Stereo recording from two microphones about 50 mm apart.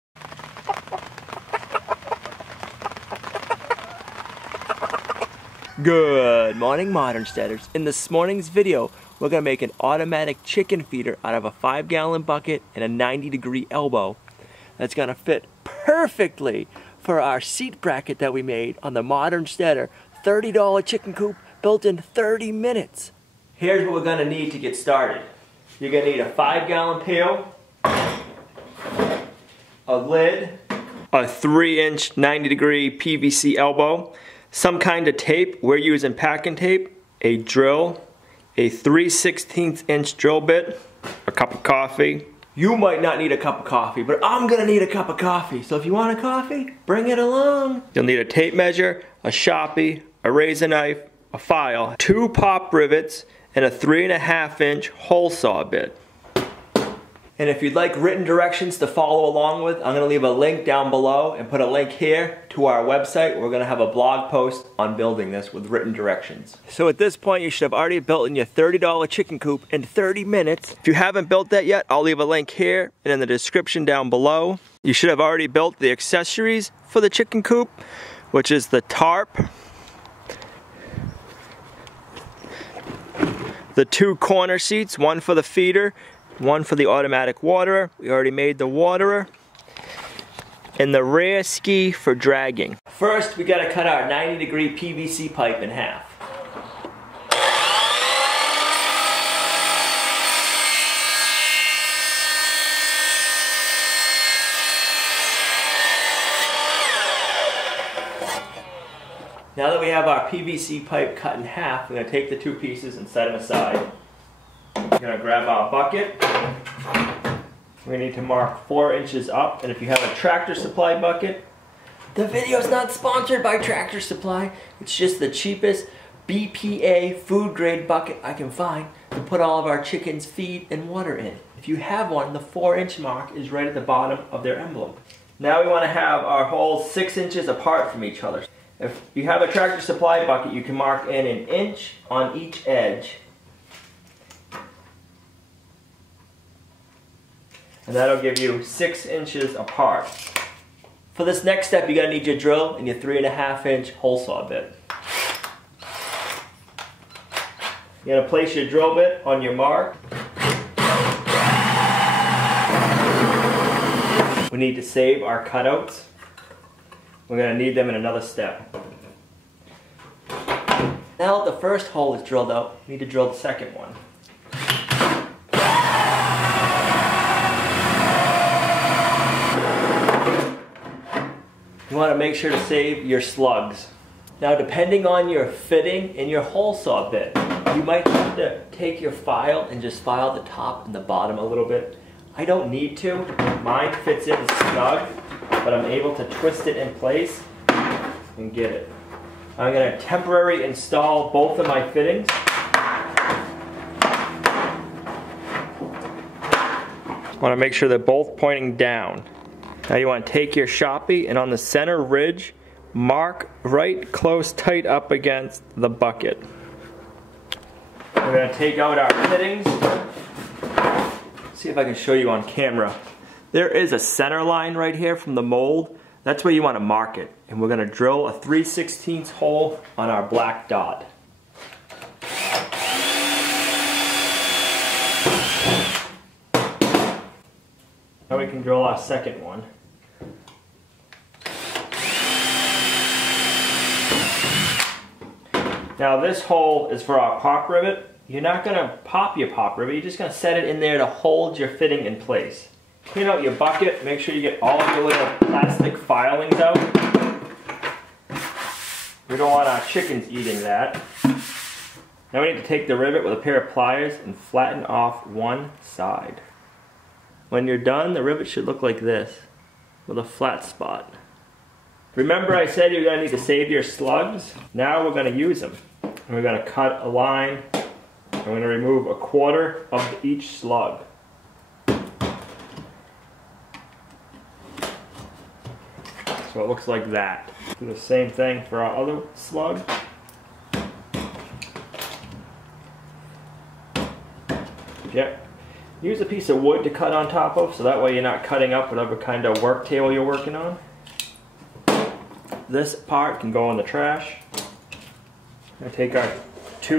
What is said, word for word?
Good morning, Modern Steaders. In this morning's video, we're going to make an automatic chicken feeder out of a five gallon bucket and a ninety degree elbow that's going to fit perfectly for our seat bracket that we made on the Modern Steader thirty dollar chicken coop built in thirty minutes. Here's what we're going to need to get started. You're going to need a five gallon pail, a lid, a three inch ninety degree P V C elbow, some kind of tape. We're using packing tape, a drill, a three sixteenths inch drill bit, a cup of coffee. You might not need a cup of coffee, but I'm gonna need a cup of coffee. So if you want a coffee, bring it along. You'll need a tape measure, a Sharpie, a razor knife, a file, two pop rivets, and a three and a half inch hole saw bit. And if you'd like written directions to follow along with, I'm going to leave a link down below and put a link here to our website. We're going to have a blog post on building this with written directions. So at this point, you should have already built in your thirty dollar chicken coop in thirty minutes. If you haven't built that yet, I'll leave a link here and in the description down below. You should have already built the accessories for the chicken coop, which is the tarp, the two corner seats, one for the feeder, one for the automatic waterer. We already made the waterer. And the rear ski for dragging. First, we gotta cut our ninety degree P V C pipe in half. Now that we have our P V C pipe cut in half, we're gonna take the two pieces and set them aside. We're going to grab our bucket. We need to mark four inches up, and if you have a Tractor Supply bucket, the video's not sponsored by Tractor Supply. It's just the cheapest B P A food grade bucket I can find to put all of our chickens' feed and water in. If you have one, the four inch mark is right at the bottom of their emblem. Now we want to have our holes six inches apart from each other. If you have a Tractor Supply bucket, you can mark in an inch on each edge. And that'll give you six inches apart. For this next step, you're gonna need your drill and your three and a half inch hole saw bit. You're gonna place your drill bit on your mark. We need to save our cutouts. We're gonna need them in another step. Now the first hole is drilled out, we need to drill the second one. You want to make sure to save your slugs. Now depending on your fitting and your hole saw bit, you might have to take your file and just file the top and the bottom a little bit. I don't need to. Mine fits in snug, but I'm able to twist it in place and get it. I'm going to temporarily install both of my fittings. I want to make sure they're both pointing down. Now you want to take your Sharpie and on the center ridge, mark right close tight up against the bucket. We're going to take out our fittings. See if I can show you on camera. There is a center line right here from the mold. That's where you want to mark it. And we're going to drill a three sixteenths hole on our black dot. Now we can drill our second one. Now this hole is for our pop rivet. You're not going to pop your pop rivet, you're just going to set it in there to hold your fitting in place. Clean out your bucket, make sure you get all of your little plastic filings out. We don't want our chickens eating that. Now we need to take the rivet with a pair of pliers and flatten off one side. When you're done, the rivet should look like this, with a flat spot. Remember I said you're going to need to save your slugs? Now we're going to use them. And we're going to cut a line. I'm going to remove a quarter of each slug. So it looks like that. Do the same thing for our other slug. Yep. Use a piece of wood to cut on top of, so that way you're not cutting up whatever kind of work table you're working on. This part can go in the trash. I'm going to take our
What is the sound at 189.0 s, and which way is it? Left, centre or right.
Speech, centre.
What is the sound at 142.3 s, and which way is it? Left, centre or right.
Speech, centre.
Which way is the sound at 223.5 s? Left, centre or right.
Right.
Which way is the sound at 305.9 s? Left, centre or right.
Right.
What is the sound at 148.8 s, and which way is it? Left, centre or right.
Speech, centre.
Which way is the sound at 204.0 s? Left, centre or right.
Centre.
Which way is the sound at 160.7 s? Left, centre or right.
Centre.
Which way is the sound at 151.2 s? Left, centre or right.
Centre.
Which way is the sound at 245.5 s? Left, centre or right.
Centre.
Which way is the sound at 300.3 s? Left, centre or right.
Centre.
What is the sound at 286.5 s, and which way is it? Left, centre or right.
Speech, right.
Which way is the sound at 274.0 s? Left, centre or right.
Centre.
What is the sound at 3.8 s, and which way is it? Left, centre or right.
Duck, centre.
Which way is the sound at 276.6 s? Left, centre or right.
Right.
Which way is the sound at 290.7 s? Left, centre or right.
Centre.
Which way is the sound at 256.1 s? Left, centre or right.
Centre.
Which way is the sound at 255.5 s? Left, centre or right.
Right.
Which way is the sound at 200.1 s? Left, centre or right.
Centre.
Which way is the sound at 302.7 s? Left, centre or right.
Right.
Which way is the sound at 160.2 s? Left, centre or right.
Centre.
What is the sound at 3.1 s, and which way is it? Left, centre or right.
Chicken, centre.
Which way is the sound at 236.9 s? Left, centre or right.
Centre.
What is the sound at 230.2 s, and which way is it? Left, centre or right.
Speech, right.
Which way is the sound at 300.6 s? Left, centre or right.
Centre.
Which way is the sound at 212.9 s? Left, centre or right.
Right.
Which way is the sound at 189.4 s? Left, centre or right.
Centre.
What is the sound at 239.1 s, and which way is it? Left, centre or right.
Speech, centre.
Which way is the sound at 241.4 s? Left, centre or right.
Centre.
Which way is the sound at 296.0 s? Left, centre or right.
Right.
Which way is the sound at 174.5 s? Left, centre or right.
Centre.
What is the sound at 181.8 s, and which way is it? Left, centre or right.
A man's voice, centre.